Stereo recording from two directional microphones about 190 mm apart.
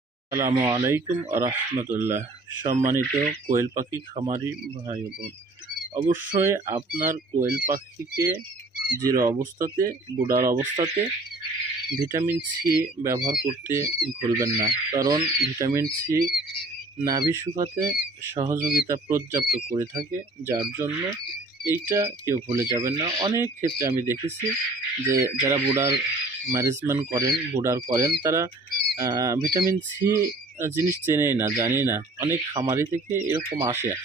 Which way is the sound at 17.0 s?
20° right (ahead or behind).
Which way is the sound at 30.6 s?
15° right (ahead or behind).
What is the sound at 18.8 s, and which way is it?
Speech, 15° right (ahead or behind).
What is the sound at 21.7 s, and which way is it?
Speech, 15° right (ahead or behind).